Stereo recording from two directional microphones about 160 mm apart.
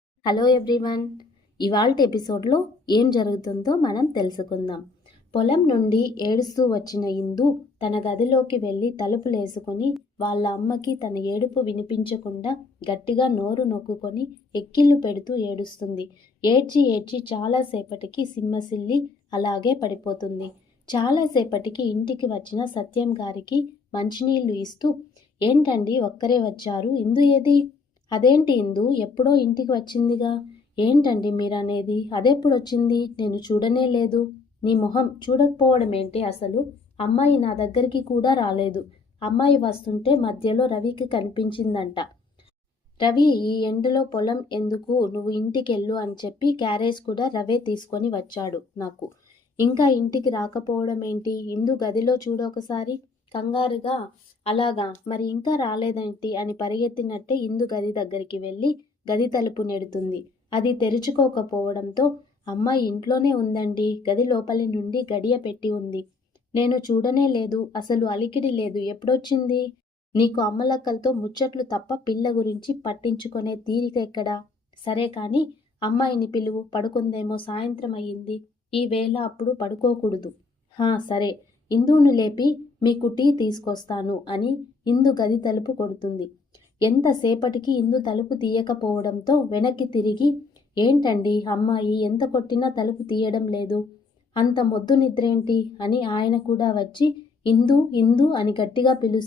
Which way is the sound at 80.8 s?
30° left (ahead or behind).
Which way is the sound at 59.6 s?
25° left (ahead or behind).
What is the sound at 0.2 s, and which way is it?
A woman's voice, 25° left (ahead or behind).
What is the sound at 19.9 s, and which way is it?
A woman's voice, 25° left (ahead or behind).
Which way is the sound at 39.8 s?
35° left (ahead or behind).